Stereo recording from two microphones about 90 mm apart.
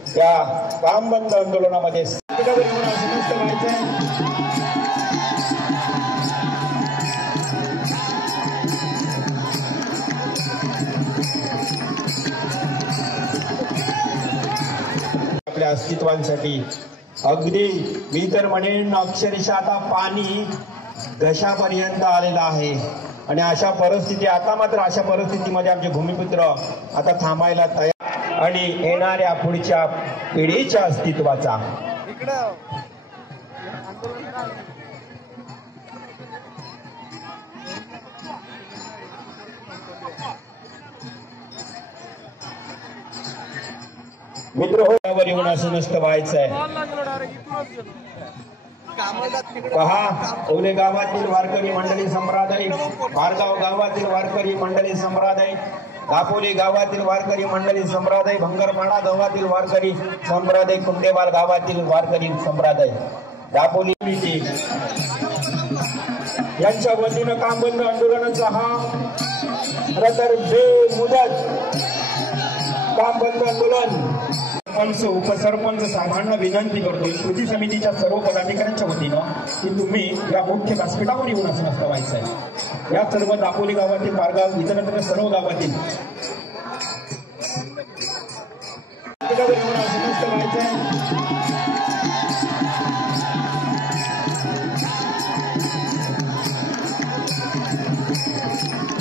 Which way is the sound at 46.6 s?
20° right (ahead or behind).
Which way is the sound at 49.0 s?
30° right (ahead or behind).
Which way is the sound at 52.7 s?
35° right (ahead or behind).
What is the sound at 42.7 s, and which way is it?
Music, 30° left (ahead or behind).